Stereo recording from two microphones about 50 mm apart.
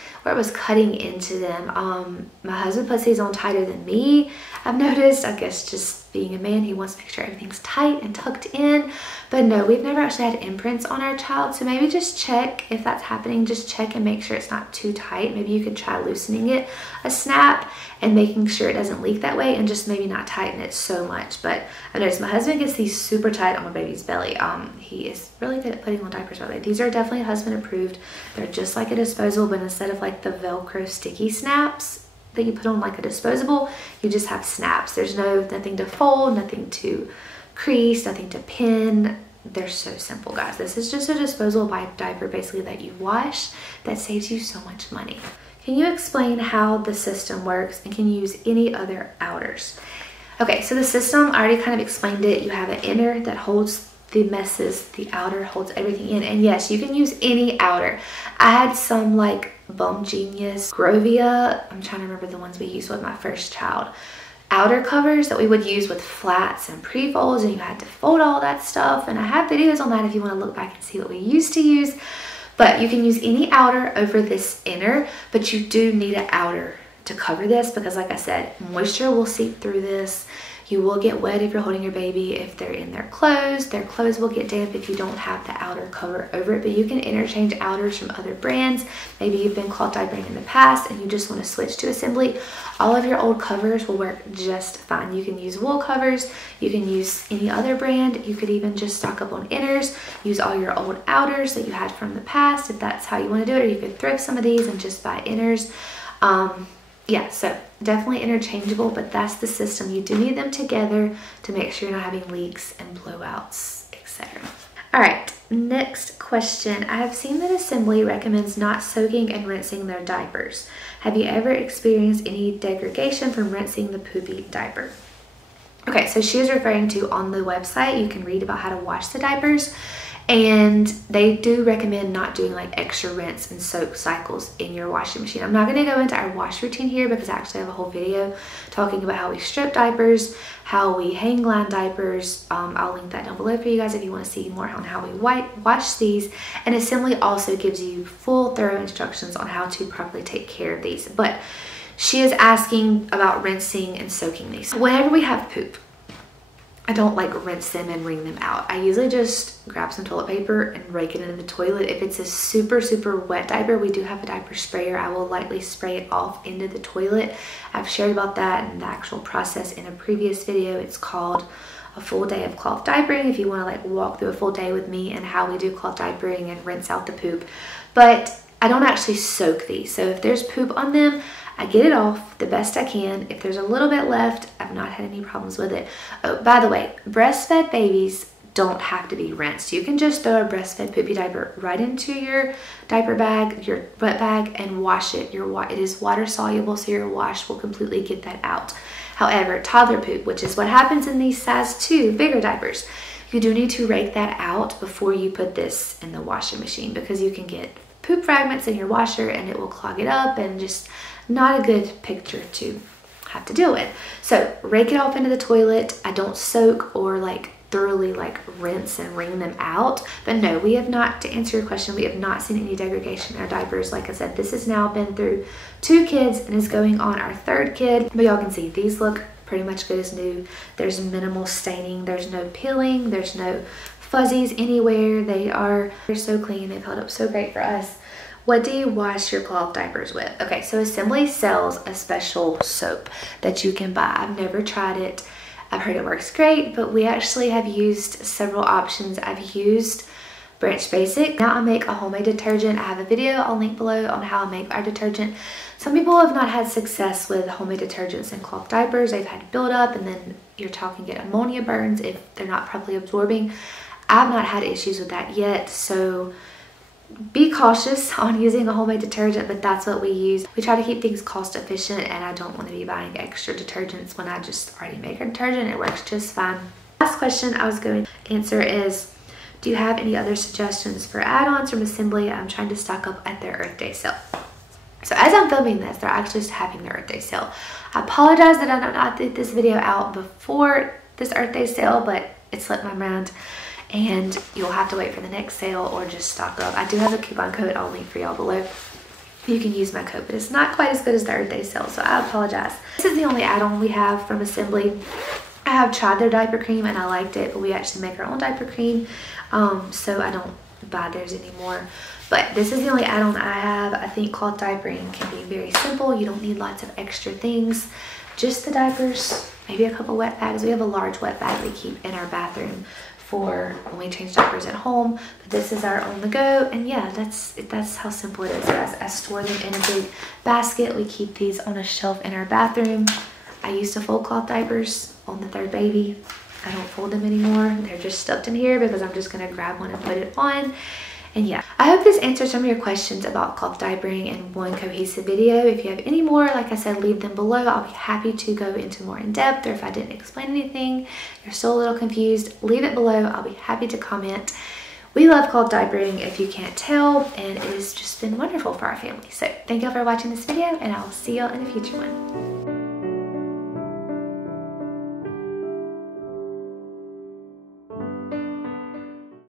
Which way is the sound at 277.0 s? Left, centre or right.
Centre.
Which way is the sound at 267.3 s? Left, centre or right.
Centre.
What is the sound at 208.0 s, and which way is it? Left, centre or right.
A woman's voice, centre.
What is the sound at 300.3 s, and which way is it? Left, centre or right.
A woman's voice, centre.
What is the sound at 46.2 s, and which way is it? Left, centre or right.
Speech, centre.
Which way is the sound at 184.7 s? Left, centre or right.
Centre.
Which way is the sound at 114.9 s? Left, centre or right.
Centre.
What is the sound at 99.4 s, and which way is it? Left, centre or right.
A woman's voice, centre.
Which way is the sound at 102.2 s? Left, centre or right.
Centre.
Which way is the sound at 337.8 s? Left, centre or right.
Centre.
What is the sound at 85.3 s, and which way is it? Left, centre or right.
Speech, centre.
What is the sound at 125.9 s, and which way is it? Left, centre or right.
Speech, centre.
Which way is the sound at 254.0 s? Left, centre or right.
Centre.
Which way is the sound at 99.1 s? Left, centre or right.
Centre.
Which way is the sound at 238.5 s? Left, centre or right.
Centre.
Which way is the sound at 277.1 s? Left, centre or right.
Centre.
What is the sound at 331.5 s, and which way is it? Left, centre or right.
Speech, left.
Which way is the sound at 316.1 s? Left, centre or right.
Centre.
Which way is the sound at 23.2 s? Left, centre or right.
Centre.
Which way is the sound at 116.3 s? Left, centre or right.
Centre.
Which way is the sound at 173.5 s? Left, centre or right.
Centre.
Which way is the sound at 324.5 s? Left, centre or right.
Centre.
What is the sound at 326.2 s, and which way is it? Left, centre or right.
A woman's voice, centre.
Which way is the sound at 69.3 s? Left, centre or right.
Centre.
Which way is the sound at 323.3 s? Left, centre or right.
Centre.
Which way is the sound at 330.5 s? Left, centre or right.
Centre.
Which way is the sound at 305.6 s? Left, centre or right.
Centre.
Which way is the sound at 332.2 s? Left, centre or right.
Centre.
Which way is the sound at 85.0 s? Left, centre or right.
Centre.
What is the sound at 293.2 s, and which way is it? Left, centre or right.
A woman's voice, centre.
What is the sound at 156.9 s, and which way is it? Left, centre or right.
A woman's voice, centre.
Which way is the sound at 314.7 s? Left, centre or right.
Centre.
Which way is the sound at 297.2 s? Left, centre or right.
Centre.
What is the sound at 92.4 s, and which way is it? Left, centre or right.
A woman's voice, centre.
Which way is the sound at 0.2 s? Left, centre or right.
Centre.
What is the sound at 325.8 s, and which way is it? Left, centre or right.
Speech, centre.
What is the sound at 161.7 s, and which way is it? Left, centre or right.
Speech, centre.